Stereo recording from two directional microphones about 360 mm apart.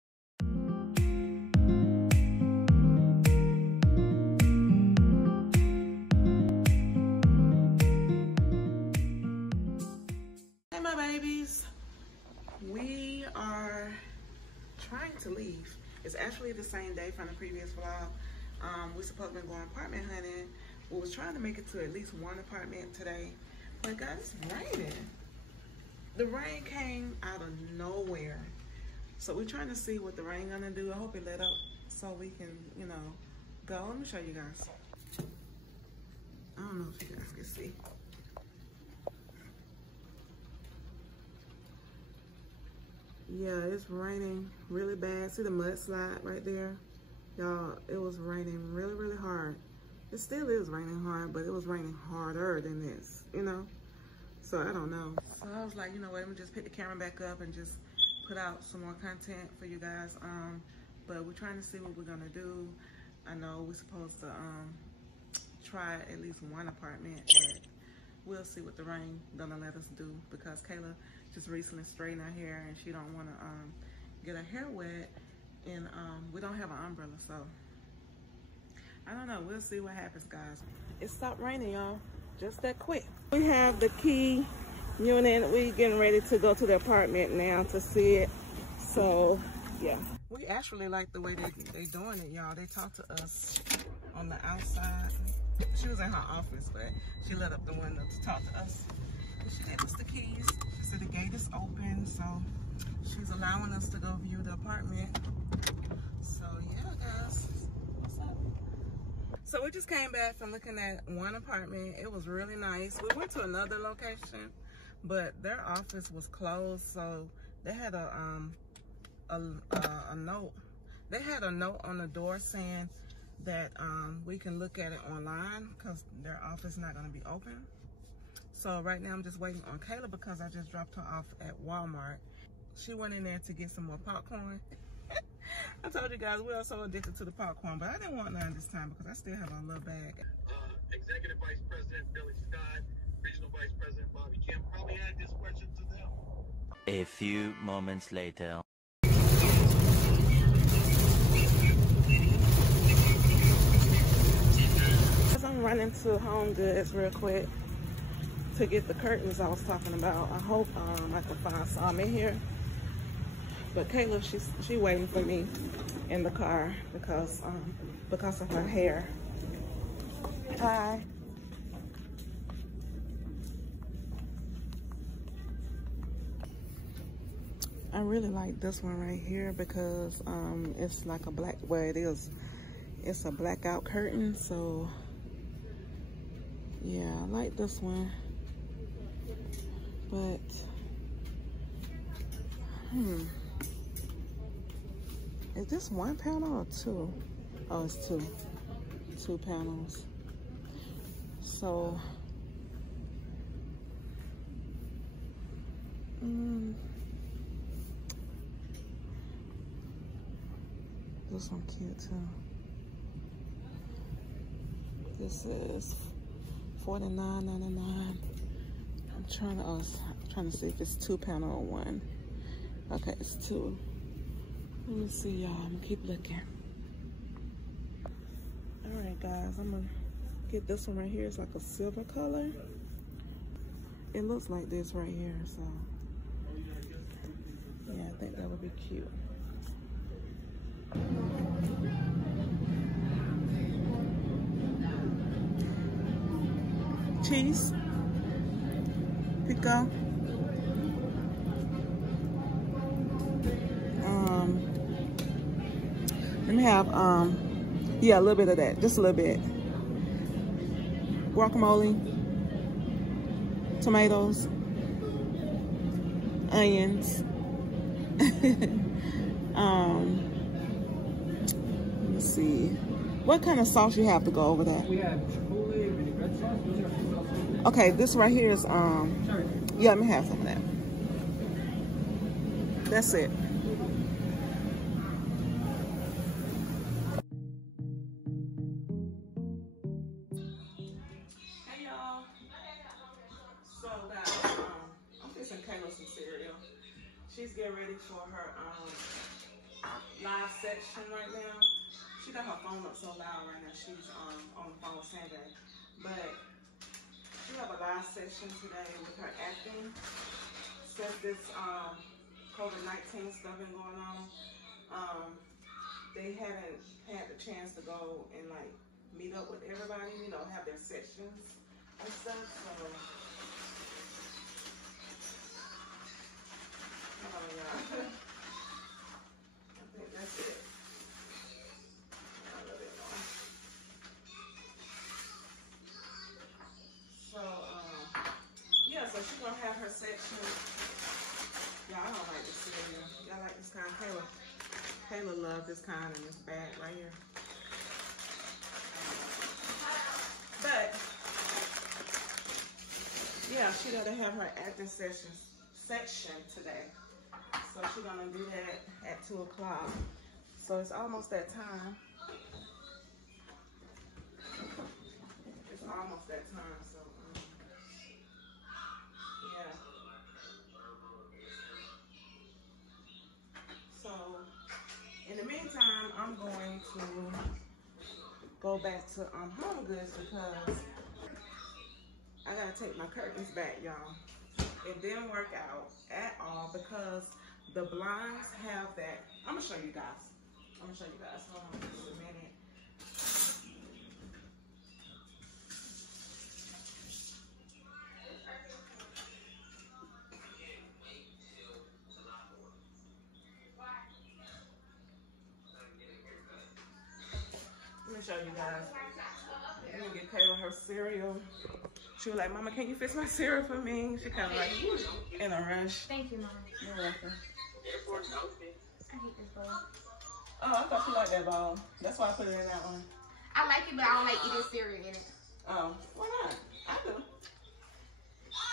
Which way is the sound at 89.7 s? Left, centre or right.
Centre.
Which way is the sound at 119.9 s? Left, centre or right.
Centre.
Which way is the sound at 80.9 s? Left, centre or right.
Centre.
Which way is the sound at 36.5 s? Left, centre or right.
Centre.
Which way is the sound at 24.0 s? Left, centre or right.
Centre.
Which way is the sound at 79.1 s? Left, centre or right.
Centre.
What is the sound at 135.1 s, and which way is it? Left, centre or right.
A man's voice, centre.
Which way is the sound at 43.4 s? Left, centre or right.
Centre.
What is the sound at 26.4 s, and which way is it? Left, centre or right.
Speech, centre.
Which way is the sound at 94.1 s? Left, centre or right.
Centre.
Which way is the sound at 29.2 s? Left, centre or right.
Centre.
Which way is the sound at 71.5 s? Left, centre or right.
Centre.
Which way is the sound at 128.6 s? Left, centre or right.
Centre.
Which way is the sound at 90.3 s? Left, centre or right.
Centre.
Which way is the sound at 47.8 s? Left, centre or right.
Centre.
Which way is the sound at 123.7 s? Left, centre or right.
Centre.